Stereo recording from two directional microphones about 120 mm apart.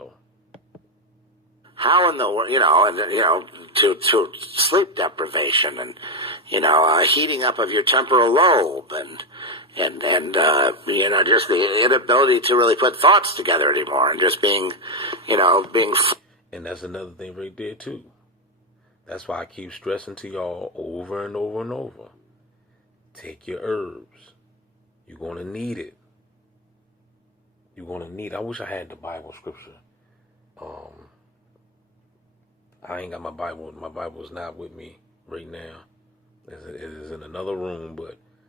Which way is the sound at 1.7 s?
50° right (ahead or behind).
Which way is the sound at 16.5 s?
5° left (ahead or behind).